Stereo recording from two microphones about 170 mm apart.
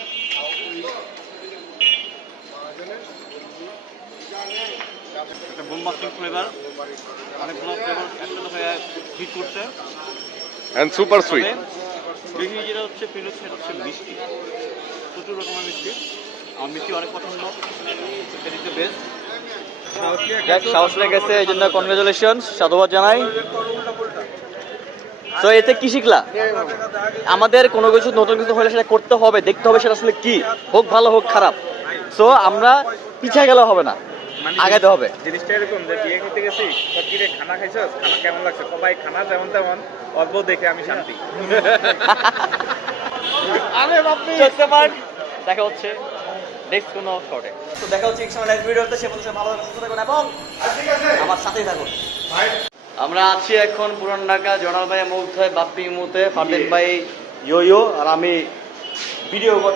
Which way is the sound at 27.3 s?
Centre (ahead or behind).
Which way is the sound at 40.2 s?
20° left (ahead or behind).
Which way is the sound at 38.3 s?
15° left (ahead or behind).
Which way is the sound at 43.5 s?
25° left (ahead or behind).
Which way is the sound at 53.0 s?
5° left (ahead or behind).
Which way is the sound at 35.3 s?
20° left (ahead or behind).